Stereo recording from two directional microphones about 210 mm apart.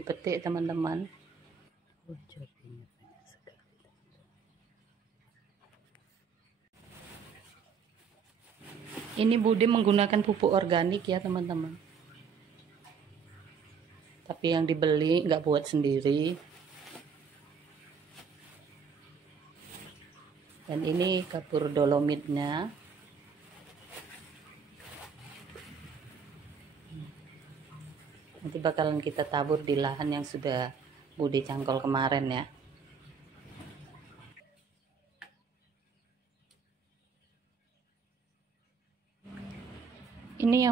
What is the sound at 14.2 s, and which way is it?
Speech, 20° right (ahead or behind).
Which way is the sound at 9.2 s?
30° right (ahead or behind).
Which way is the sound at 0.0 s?
15° right (ahead or behind).